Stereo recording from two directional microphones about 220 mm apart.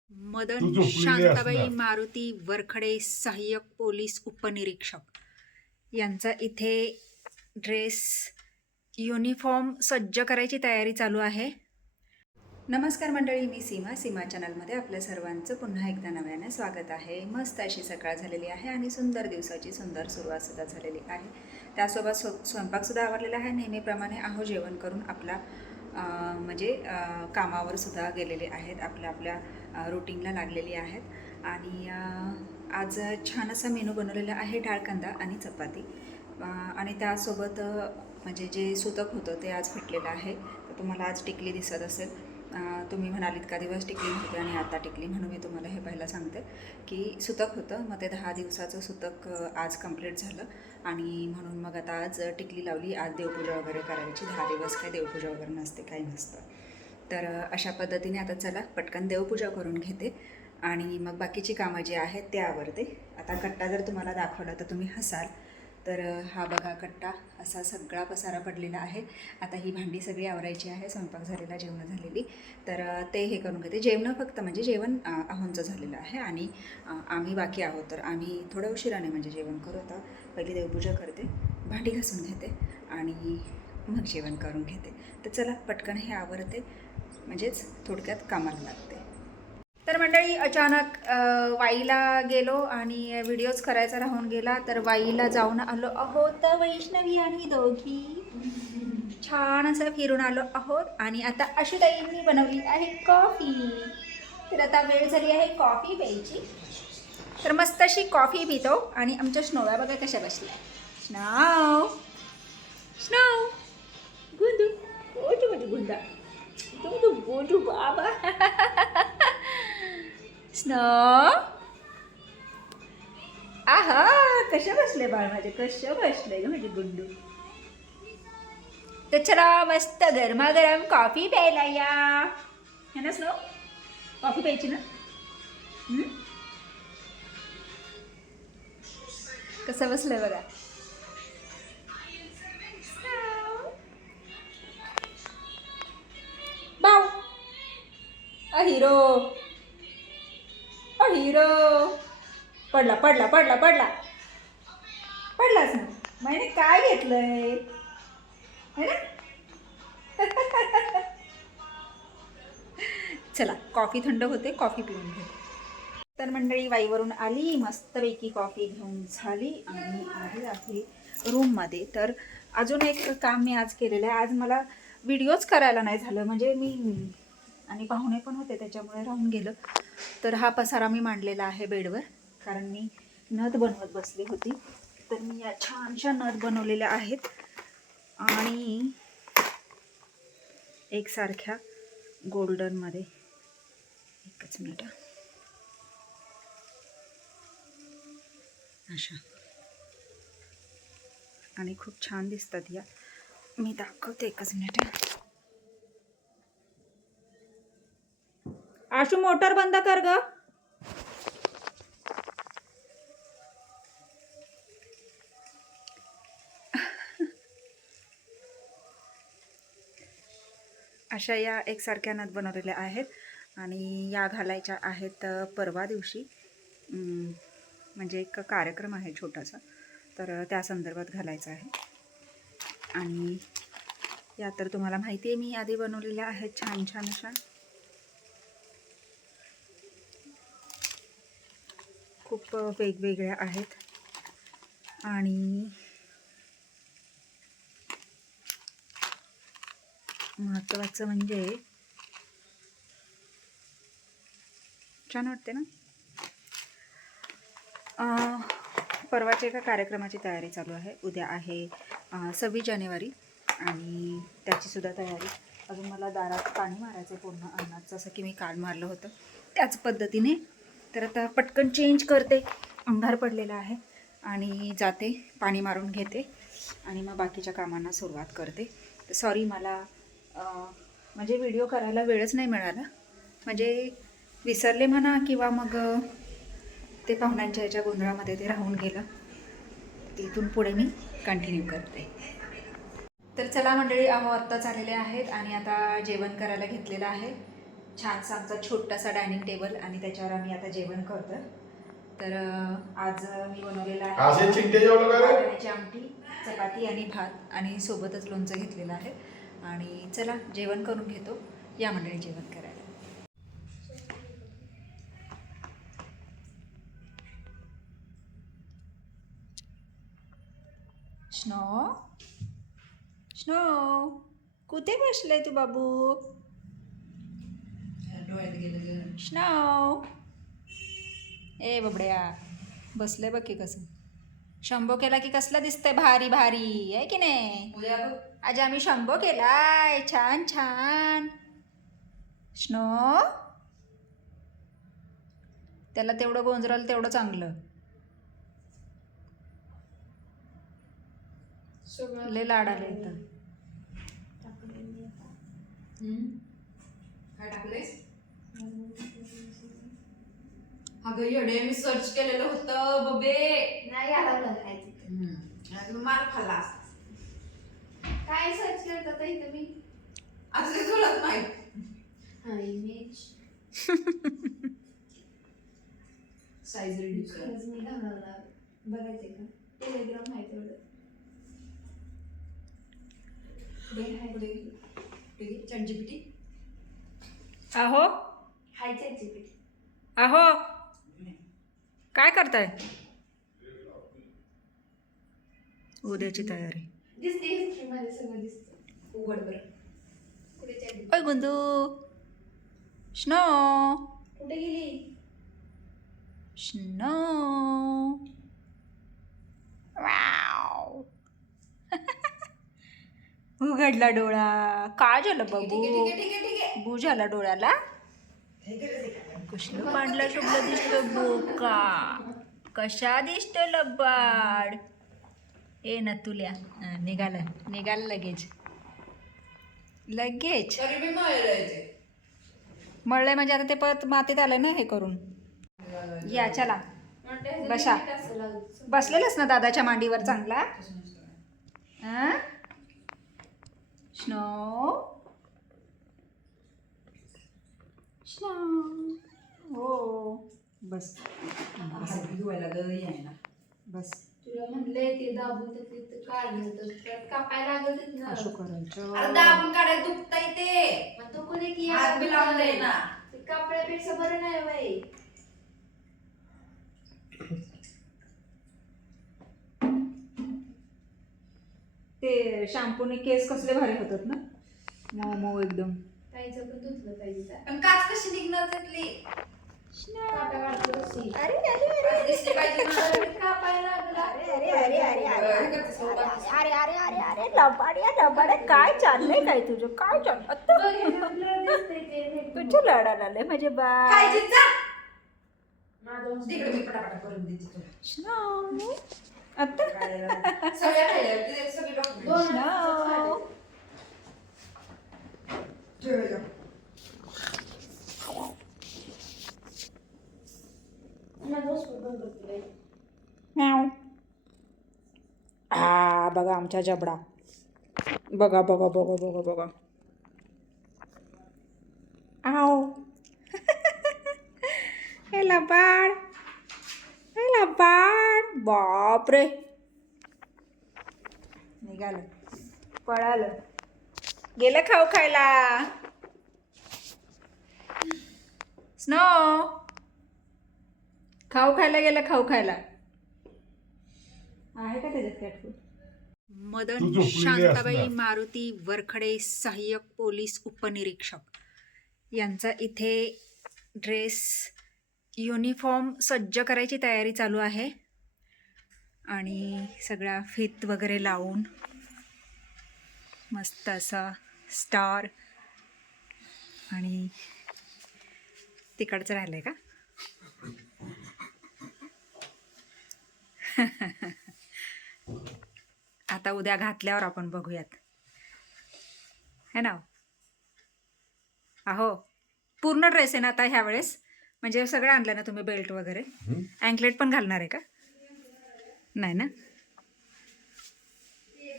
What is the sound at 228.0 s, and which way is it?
Speech, 10° left (ahead or behind).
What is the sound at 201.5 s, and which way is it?
Speech, centre (ahead or behind).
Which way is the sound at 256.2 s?
15° left (ahead or behind).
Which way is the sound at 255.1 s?
Centre (ahead or behind).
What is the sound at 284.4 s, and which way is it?
A woman's voice, 15° left (ahead or behind).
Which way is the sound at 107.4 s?
5° left (ahead or behind).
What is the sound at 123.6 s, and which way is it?
A woman's voice, 15° right (ahead or behind).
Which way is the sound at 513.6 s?
20° left (ahead or behind).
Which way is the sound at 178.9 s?
5° right (ahead or behind).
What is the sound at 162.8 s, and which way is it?
A woman's voice, centre (ahead or behind).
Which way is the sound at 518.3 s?
25° left (ahead or behind).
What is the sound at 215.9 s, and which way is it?
Music, 5° left (ahead or behind).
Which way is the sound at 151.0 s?
20° right (ahead or behind).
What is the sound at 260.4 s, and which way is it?
Speech, 5° left (ahead or behind).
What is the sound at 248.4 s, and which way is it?
Crunch, 15° left (ahead or behind).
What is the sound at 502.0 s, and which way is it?
Speech, 10° left (ahead or behind).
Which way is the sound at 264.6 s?
15° left (ahead or behind).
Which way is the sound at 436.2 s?
5° right (ahead or behind).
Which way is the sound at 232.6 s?
20° left (ahead or behind).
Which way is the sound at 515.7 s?
20° left (ahead or behind).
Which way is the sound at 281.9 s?
15° left (ahead or behind).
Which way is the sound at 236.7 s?
15° left (ahead or behind).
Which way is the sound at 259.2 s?
10° left (ahead or behind).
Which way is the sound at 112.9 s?
5° right (ahead or behind).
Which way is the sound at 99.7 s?
Centre (ahead or behind).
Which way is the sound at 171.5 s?
10° left (ahead or behind).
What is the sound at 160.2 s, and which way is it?
Laughter, 20° right (ahead or behind).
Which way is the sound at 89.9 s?
10° left (ahead or behind).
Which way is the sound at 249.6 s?
20° left (ahead or behind).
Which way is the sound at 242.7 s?
10° left (ahead or behind).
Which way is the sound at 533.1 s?
10° right (ahead or behind).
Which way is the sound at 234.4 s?
10° left (ahead or behind).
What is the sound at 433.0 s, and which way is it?
A woman's voice, 15° left (ahead or behind).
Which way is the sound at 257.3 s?
15° left (ahead or behind).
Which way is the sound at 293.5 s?
10° right (ahead or behind).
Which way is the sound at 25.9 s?
5° left (ahead or behind).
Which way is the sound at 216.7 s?
Centre (ahead or behind).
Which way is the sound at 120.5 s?
Centre (ahead or behind).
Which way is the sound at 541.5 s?
10° left (ahead or behind).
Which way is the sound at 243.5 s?
20° left (ahead or behind).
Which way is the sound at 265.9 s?
5° left (ahead or behind).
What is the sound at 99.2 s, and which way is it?
A woman's voice, 20° right (ahead or behind).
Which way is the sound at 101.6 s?
30° right (ahead or behind).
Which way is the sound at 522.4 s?
15° left (ahead or behind).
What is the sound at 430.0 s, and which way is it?
A woman's voice, 10° left (ahead or behind).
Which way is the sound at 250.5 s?
15° left (ahead or behind).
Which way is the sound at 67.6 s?
5° right (ahead or behind).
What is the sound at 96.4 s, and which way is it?
A woman's voice, 30° right (ahead or behind).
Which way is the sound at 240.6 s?
20° left (ahead or behind).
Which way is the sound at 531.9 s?
10° right (ahead or behind).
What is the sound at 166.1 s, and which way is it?
A woman's voice, 10° left (ahead or behind).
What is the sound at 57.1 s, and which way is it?
A woman's voice, 5° left (ahead or behind).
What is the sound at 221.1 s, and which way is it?
Speech, 5° left (ahead or behind).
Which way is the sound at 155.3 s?
20° right (ahead or behind).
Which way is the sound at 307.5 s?
5° right (ahead or behind).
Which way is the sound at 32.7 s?
5° left (ahead or behind).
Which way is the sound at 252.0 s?
20° left (ahead or behind).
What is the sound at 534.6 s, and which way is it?
A woman's voice, 5° left (ahead or behind).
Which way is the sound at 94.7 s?
15° left (ahead or behind).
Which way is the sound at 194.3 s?
Centre (ahead or behind).